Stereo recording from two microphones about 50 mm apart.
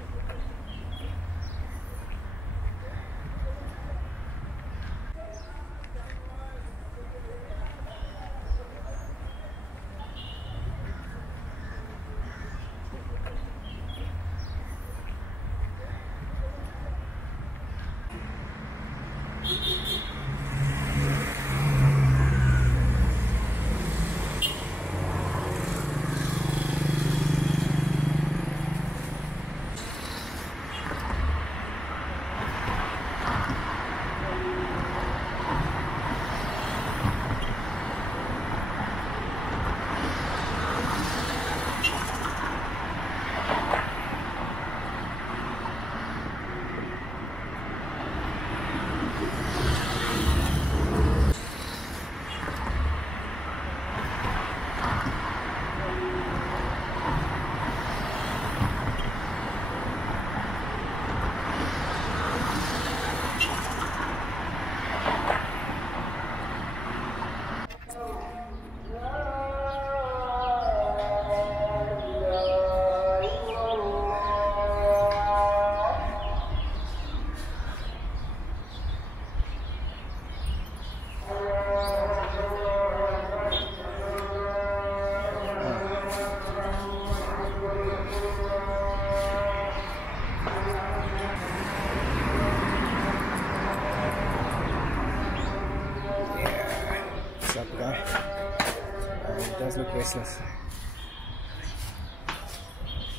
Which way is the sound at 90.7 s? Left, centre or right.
Centre.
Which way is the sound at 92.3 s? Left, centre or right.
Centre.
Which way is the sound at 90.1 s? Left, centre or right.
Centre.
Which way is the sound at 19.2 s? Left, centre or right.
Right.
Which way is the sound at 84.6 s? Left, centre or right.
Centre.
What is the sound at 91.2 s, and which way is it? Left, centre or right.
Vehicle, centre.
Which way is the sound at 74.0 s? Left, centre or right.
Right.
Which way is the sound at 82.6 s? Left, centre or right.
Left.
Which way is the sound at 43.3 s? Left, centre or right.
Centre.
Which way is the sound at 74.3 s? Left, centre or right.
Right.